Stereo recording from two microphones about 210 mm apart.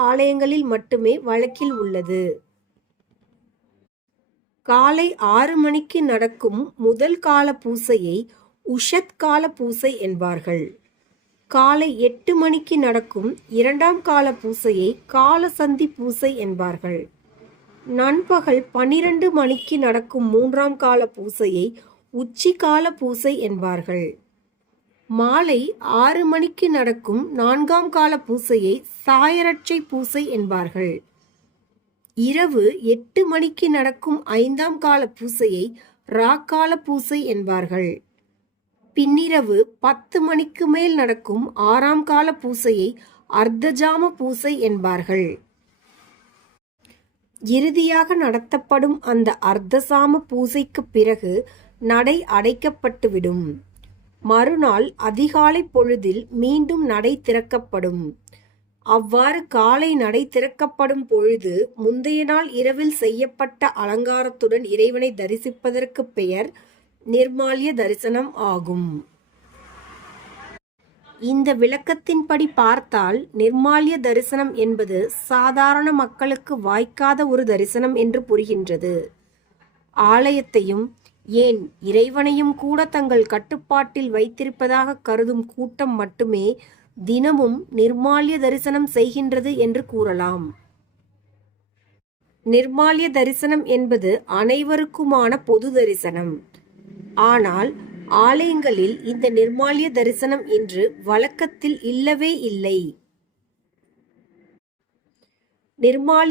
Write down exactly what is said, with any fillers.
ஆலயங்களில் மட்டுமே வழக்கில் உள்ளது. காலை ஆறு மணிக்கு நடக்கும் முதல் கால பூசையை உஷத் கால பூசை என்பார்கள். காலை எட்டு மணிக்கு நடக்கும் இரண்டாம் கால பூசையை காலசந்தி பூசை என்பார்கள். நண்பகல் பனிரெண்டு மணிக்கு நடக்கும் மூன்றாம் கால பூசையை உச்சி கால பூசை என்பார்கள். மாலை ஆறு மணிக்கு நடக்கும் நான்காம் கால பூசையை சாயரட்சை பூசை என்பார்கள். இரவு எட்டு மணிக்கு நடக்கும் ஐந்தாம் கால பூசையை ராக்கால பூசை என்பார்கள். பின்னிரவு பத்து மணிக்கு மேல் நடக்கும் ஆறாம் கால பூசையை அர்த்தஜாம பூசை என்பார்கள். இறுதியாக நடத்தப்படும் அந்த அர்த்தசாம பூசைக்கு பிறகு நடை அடைக்கப்பட்டுவிடும். மறுநாள் அதிகாலை பொழுதில் மீண்டும் நடை திறக்கப்படும். அவ்வாறு காலை நடை திறக்கப்படும் பொழுது முந்தைய நாள் இரவில் செய்யப்பட்ட அலங்காரத்துடன் இறைவனை தரிசிப்பதற்கு பெயர் நிர்மால்ய தரிசனம் ஆகும். இந்த விளக்கத்தின்படி பார்த்தால் நிர்மால்ய தரிசனம் என்பது சாதாரண மக்களுக்கு வாய்க்காத ஒரு தரிசனம் என்று புரிகின்றது. ஆலயத்தையும் ஏன் இறைவனையும் கூட தங்கள் கட்டுப்பாட்டில் வைத்திருப்பதாக கருதும் கூட்டம் மட்டுமே தினமும் நிர்மால்ய தரிசனம் செய்கின்றது என்று கூறலாம். நிர்மால்ய தரிசனம் என்பது அனைவருக்குமான பொது தரிசனம். ஆனால் ஆலயங்களில் இந்த நிர்மால்ய தரிசனம் என்று வழக்கத்தில் இல்லவே இல்லை. நிர்மால்ய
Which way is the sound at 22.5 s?
55° right (ahead or behind).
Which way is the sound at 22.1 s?
75° right (ahead or behind).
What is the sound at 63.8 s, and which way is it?
Speech, 55° right (ahead or behind).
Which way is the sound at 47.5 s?
55° right (ahead or behind).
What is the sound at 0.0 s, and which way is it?
A woman's voice, 60° right (ahead or behind).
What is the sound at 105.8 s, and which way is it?
A woman's voice, 55° right (ahead or behind).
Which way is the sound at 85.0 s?
55° right (ahead or behind).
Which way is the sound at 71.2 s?
55° right (ahead or behind).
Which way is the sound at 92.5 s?
60° right (ahead or behind).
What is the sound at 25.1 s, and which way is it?
Speech, 60° right (ahead or behind).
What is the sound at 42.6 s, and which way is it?
Speech, 55° right (ahead or behind).